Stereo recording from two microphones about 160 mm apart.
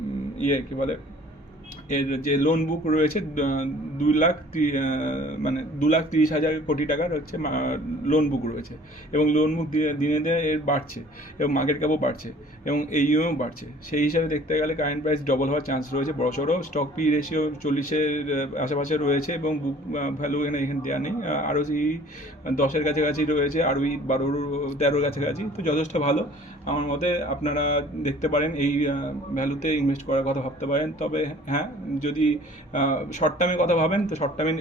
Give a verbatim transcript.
ইয়ে কী বলে এর যে লোন বুক রয়েছে দু লাখ মানে দু লাখ তিরিশ হাজার কোটি টাকার হচ্ছে লোন বুক রয়েছে এবং লোন বুক দিনে দিনে এর বাড়ছে এবং মার্কেট ক্যাপও বাড়ছে এবং এইউএমও বাড়ছে। সেই হিসাবে দেখতে গেলে কারেন্ট প্রাইস ডবল হওয়ার চান্স রয়েছে বড় সড়ো। স্টক পি রেশিও চল্লিশের আশেপাশে রয়েছে এবং বুক ভ্যালু এখানে এখানে দেওয়া নেই। আরও সি দশের কাছাকাছি রয়েছে, আরও ই বারোর তেরোর কাছাকাছি, তো যথেষ্ট ভালো আমার মতে। আপনারা দেখতে পারেন এই ভ্যালুতে ইনভেস্ট করার কথা ভাবতে পারেন। তবে হ্যাঁ, যদি শর্ট টার্মের কথা ভাবেন তো শর্ট টার্মে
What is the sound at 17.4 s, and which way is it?
Speech, 55° left (ahead or behind).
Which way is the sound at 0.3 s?
45° left (ahead or behind).